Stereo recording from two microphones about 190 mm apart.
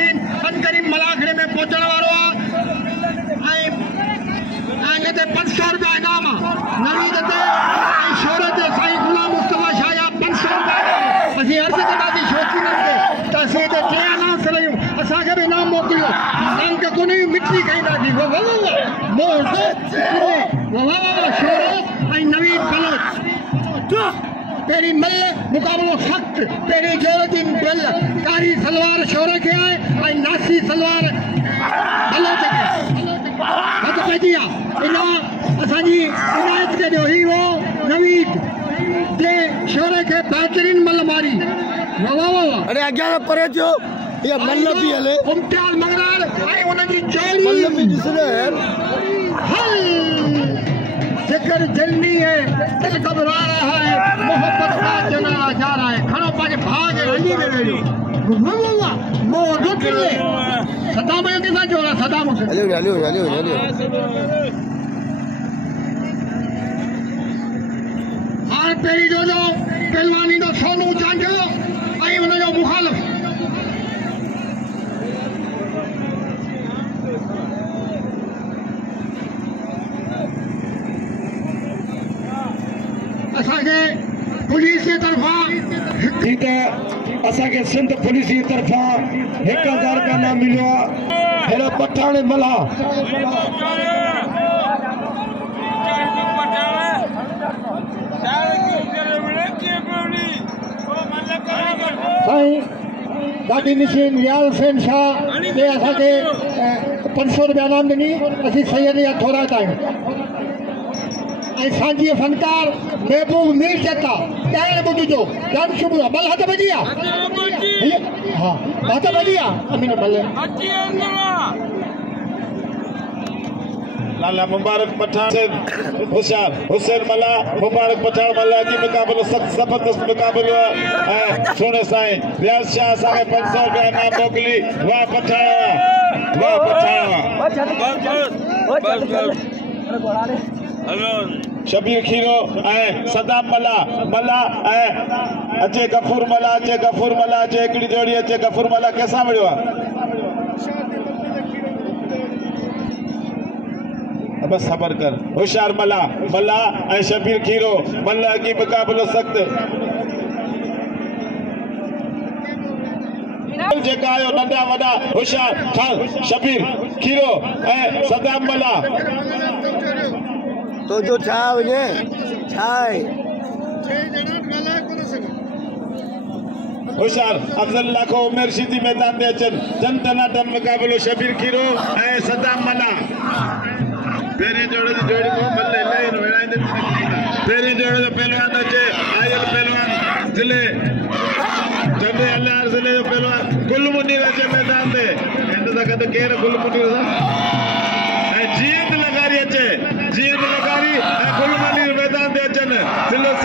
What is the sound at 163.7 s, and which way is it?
A man's voice, 35° right (ahead or behind).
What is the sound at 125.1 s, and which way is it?
A man's voice, 25° right (ahead or behind).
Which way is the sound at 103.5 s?
30° right (ahead or behind).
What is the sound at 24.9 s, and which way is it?
A man's voice, 30° right (ahead or behind).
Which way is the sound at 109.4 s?
25° right (ahead or behind).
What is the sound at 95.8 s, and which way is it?
Vehicle, 10° right (ahead or behind).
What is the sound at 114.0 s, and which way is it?
Speech, 30° right (ahead or behind).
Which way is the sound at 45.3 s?
30° right (ahead or behind).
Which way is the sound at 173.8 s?
40° left (ahead or behind).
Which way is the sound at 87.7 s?
65° right (ahead or behind).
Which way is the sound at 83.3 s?
60° left (ahead or behind).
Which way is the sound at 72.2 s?
50° left (ahead or behind).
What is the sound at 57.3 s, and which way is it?
Music, 15° right (ahead or behind).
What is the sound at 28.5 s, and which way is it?
A man's voice, 50° right (ahead or behind).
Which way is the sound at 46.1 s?
20° right (ahead or behind).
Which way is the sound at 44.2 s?
30° left (ahead or behind).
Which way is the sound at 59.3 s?
15° right (ahead or behind).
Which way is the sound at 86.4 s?
60° right (ahead or behind).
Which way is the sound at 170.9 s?
10° left (ahead or behind).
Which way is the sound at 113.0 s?
30° right (ahead or behind).